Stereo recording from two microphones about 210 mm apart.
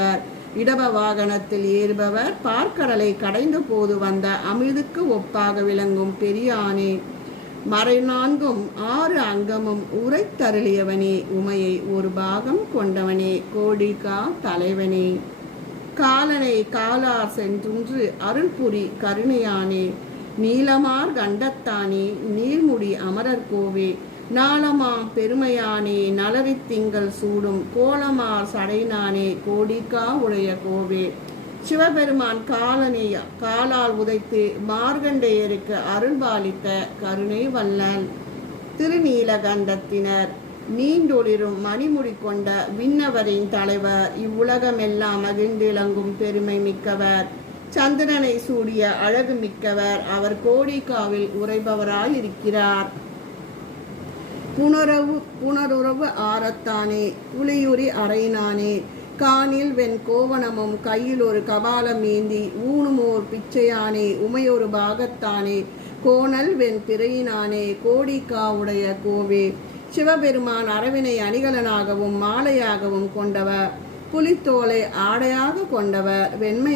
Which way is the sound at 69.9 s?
45° right (ahead or behind).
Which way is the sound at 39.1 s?
45° right (ahead or behind).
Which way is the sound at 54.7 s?
45° right (ahead or behind).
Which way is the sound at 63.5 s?
45° right (ahead or behind).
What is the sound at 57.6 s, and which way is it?
A woman's voice, 45° right (ahead or behind).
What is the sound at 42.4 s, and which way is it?
Speech, 45° right (ahead or behind).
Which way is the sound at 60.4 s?
45° right (ahead or behind).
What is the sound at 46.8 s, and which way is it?
Speech, 45° right (ahead or behind).